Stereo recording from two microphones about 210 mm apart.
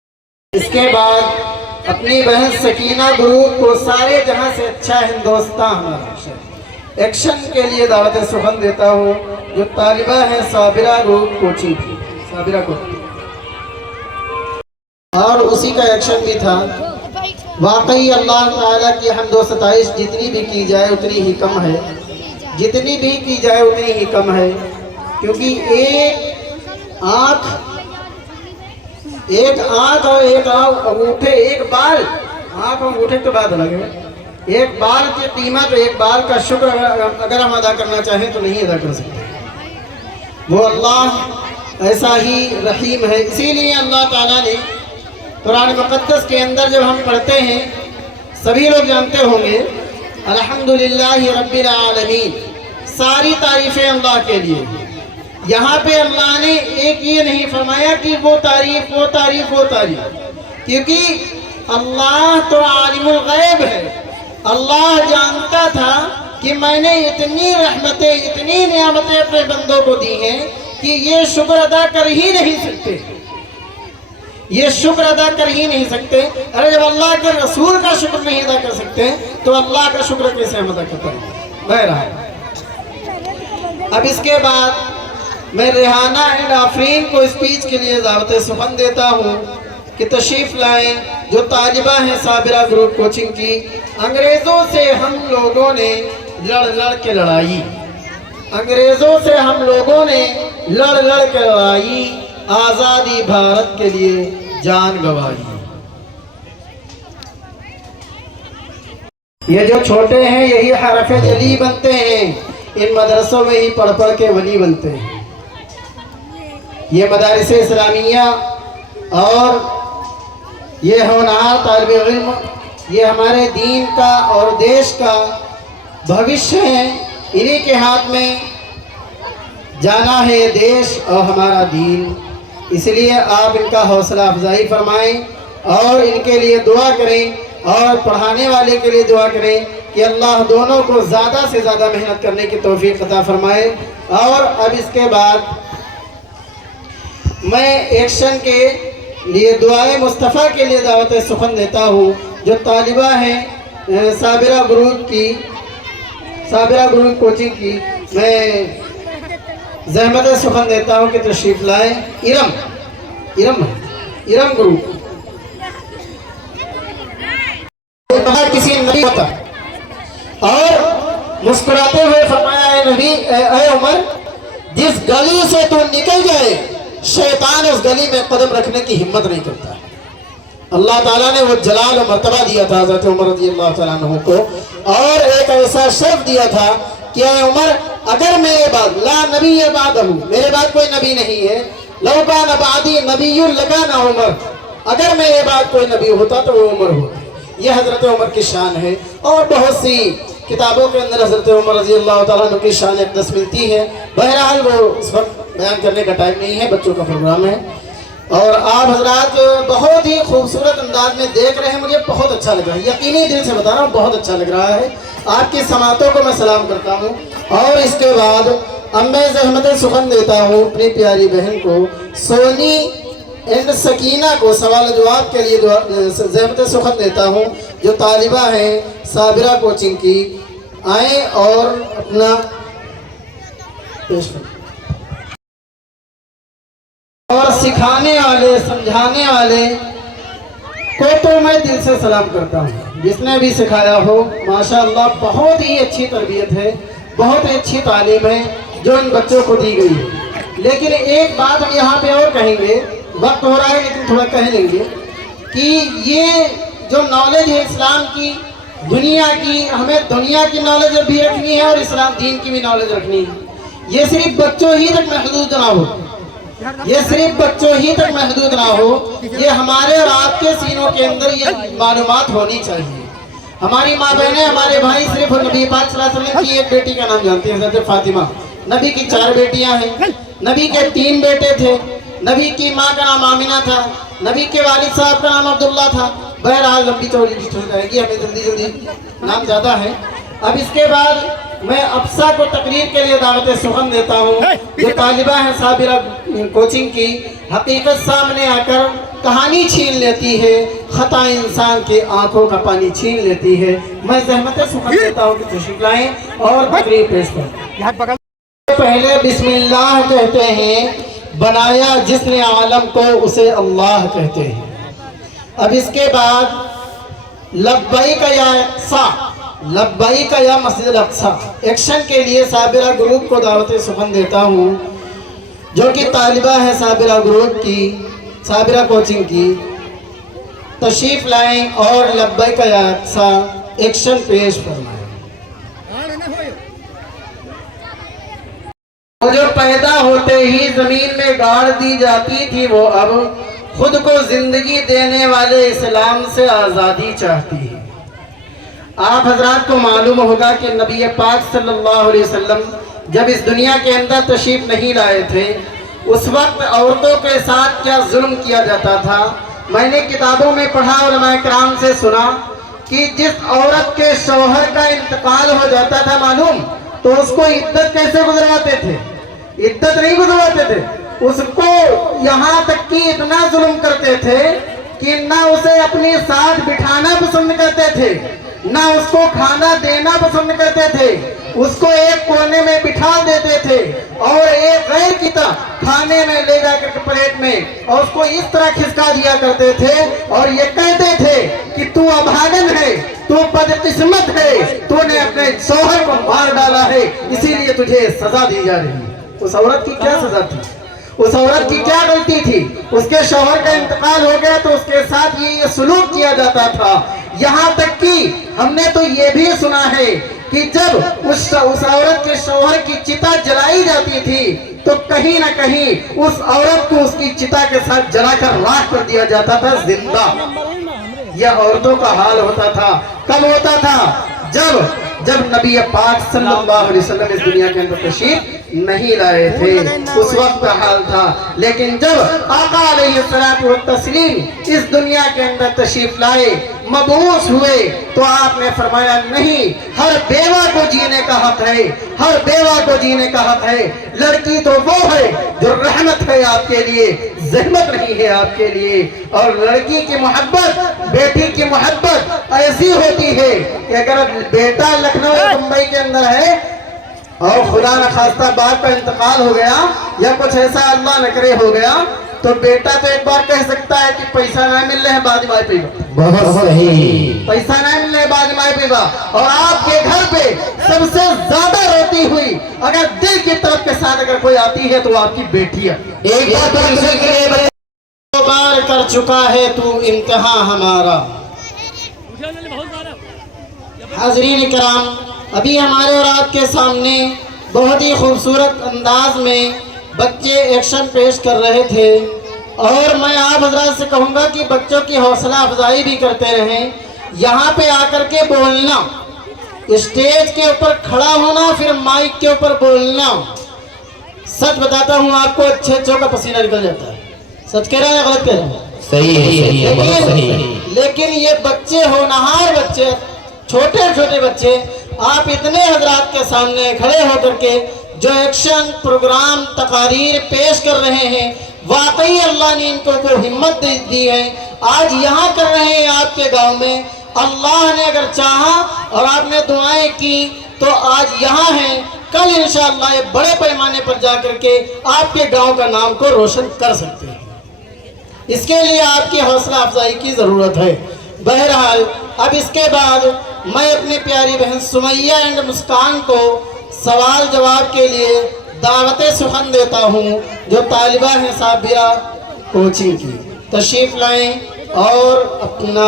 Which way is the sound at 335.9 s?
45° right (ahead or behind).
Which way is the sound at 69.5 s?
30° left (ahead or behind).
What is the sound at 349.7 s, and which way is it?
A man's voice, 25° left (ahead or behind).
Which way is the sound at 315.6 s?
30° left (ahead or behind).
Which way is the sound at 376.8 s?
15° left (ahead or behind).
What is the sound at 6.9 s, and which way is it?
A man's voice, 5° right (ahead or behind).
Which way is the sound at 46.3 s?
30° left (ahead or behind).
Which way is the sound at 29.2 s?
25° left (ahead or behind).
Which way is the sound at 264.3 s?
25° left (ahead or behind).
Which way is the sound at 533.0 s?
25° left (ahead or behind).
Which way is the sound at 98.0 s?
50° left (ahead or behind).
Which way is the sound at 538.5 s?
25° left (ahead or behind).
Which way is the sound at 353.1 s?
25° left (ahead or behind).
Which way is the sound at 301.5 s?
25° left (ahead or behind).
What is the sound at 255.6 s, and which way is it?
A man's voice, 25° left (ahead or behind).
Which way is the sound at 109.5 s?
15° left (ahead or behind).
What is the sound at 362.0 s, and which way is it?
A man's voice, 15° left (ahead or behind).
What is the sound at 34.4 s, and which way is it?
A man's voice, 15° left (ahead or behind).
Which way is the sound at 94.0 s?
30° left (ahead or behind).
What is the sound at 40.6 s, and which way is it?
A woman's voice, 30° left (ahead or behind).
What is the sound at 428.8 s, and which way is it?
A man's voice, 15° left (ahead or behind).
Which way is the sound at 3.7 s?
5° right (ahead or behind).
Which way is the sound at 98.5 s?
30° left (ahead or behind).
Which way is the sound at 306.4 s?
20° right (ahead or behind).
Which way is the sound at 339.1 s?
25° left (ahead or behind).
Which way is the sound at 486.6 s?
25° left (ahead or behind).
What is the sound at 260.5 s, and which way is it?
A man's voice, 25° left (ahead or behind).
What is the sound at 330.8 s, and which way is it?
A man's voice, 30° left (ahead or behind).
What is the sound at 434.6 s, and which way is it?
A man's voice, 15° left (ahead or behind).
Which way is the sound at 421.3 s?
15° left (ahead or behind).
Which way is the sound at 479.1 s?
25° left (ahead or behind).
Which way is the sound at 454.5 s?
15° left (ahead or behind).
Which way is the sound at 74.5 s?
30° left (ahead or behind).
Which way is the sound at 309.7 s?
20° left (ahead or behind).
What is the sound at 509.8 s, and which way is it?
Speech, 25° left (ahead or behind).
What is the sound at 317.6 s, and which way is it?
A man's voice, 30° left (ahead or behind).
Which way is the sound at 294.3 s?
65° right (ahead or behind).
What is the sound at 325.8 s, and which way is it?
A man's voice, 30° left (ahead or behind).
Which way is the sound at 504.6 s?
25° left (ahead or behind).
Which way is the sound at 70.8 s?
30° left (ahead or behind).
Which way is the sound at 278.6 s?
20° left (ahead or behind).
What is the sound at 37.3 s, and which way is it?
A woman's voice, 30° left (ahead or behind).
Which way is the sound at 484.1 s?
25° left (ahead or behind).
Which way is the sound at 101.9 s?
25° left (ahead or behind).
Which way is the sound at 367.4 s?
15° left (ahead or behind).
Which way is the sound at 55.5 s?
30° left (ahead or behind).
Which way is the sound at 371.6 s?
15° left (ahead or behind).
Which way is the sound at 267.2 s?
25° left (ahead or behind).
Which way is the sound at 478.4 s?
25° left (ahead or behind).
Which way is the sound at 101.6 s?
5° right (ahead or behind).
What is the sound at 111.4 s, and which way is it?
Chant, 30° left (ahead or behind).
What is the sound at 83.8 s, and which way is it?
A man's voice, 30° left (ahead or behind).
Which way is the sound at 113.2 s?
30° left (ahead or behind).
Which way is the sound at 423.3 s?
15° left (ahead or behind).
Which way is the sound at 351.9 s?
25° left (ahead or behind).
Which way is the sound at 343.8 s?
25° left (ahead or behind).